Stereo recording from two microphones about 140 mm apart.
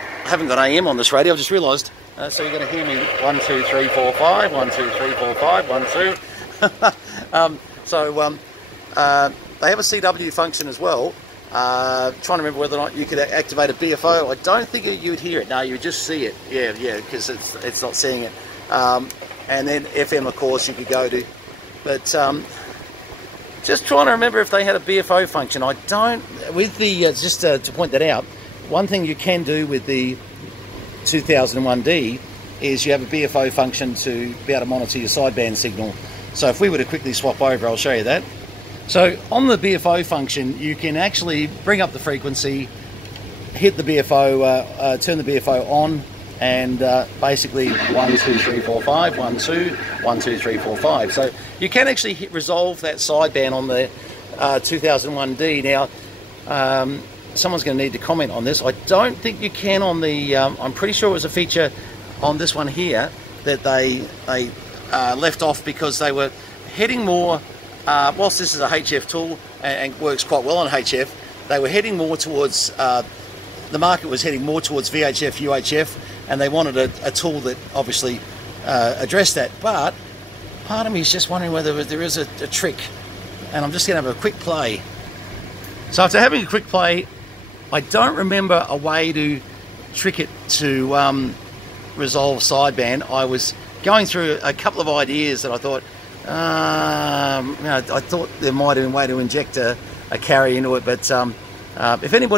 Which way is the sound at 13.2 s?
30° left (ahead or behind).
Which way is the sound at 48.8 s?
5° left (ahead or behind).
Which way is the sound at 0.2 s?
5° right (ahead or behind).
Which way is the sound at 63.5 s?
25° left (ahead or behind).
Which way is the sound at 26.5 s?
40° left (ahead or behind).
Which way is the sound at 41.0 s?
10° left (ahead or behind).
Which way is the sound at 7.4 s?
15° left (ahead or behind).